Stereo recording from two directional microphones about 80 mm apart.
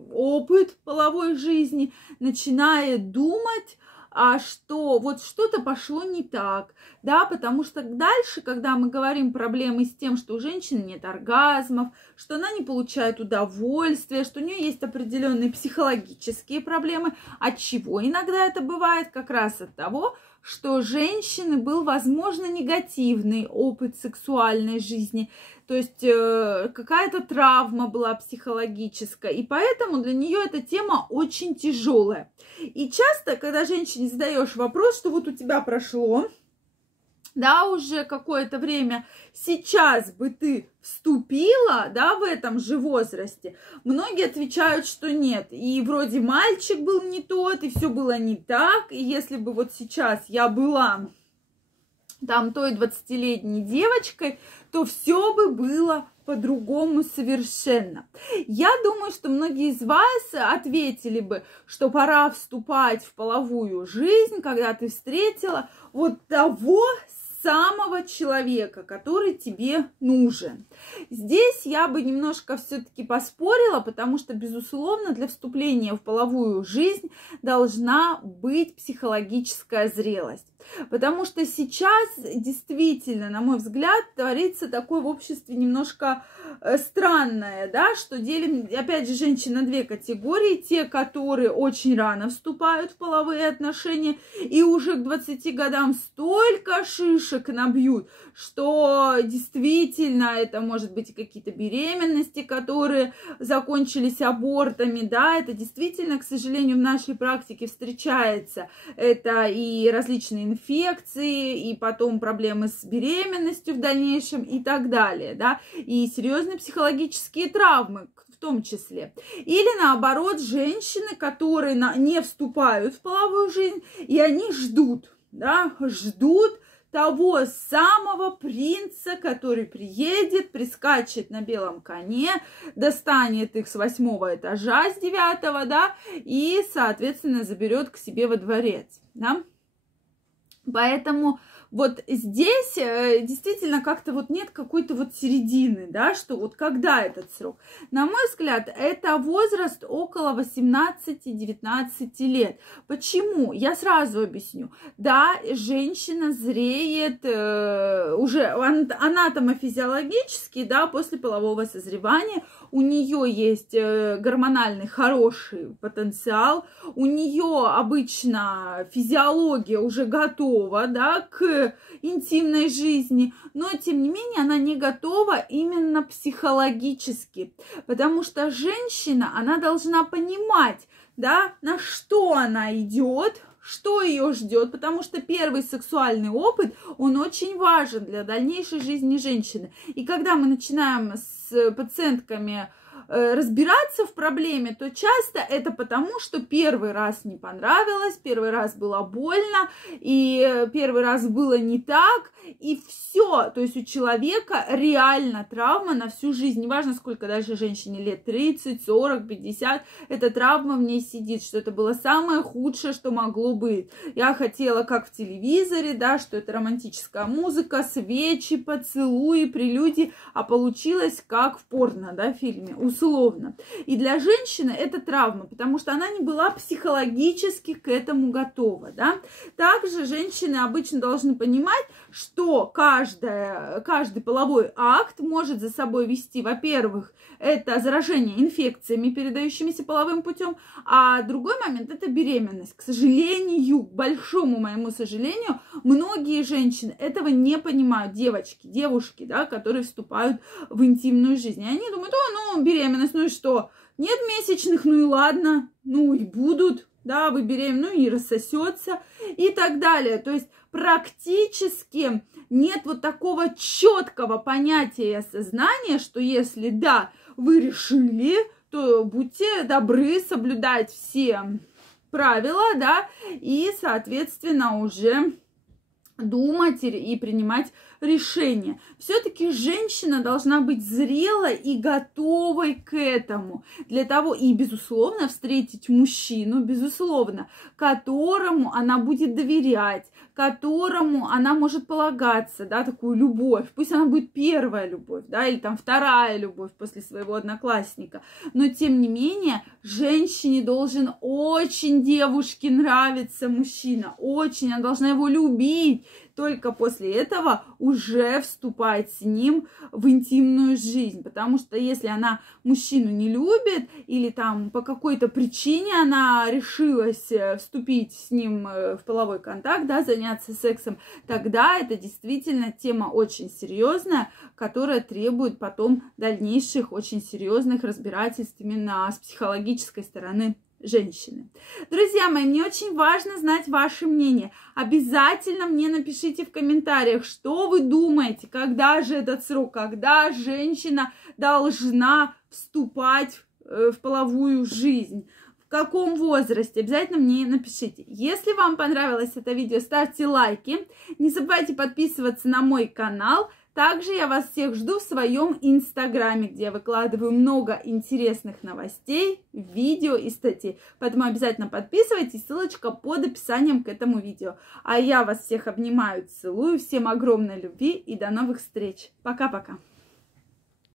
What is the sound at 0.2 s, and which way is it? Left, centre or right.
Speech, centre.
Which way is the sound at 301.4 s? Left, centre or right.
Centre.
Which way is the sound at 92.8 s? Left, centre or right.
Centre.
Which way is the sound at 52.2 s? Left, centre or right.
Centre.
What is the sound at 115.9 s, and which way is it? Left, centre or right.
Speech, centre.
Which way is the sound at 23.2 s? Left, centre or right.
Right.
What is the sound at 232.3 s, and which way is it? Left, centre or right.
A woman's voice, centre.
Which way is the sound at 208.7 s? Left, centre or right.
Centre.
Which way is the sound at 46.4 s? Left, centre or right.
Centre.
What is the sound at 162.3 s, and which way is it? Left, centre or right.
Speech, right.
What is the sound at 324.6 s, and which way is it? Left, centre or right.
Speech, right.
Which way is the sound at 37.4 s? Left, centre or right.
Centre.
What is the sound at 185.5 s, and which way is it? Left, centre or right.
A woman's voice, right.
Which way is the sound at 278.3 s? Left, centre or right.
Right.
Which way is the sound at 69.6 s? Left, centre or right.
Right.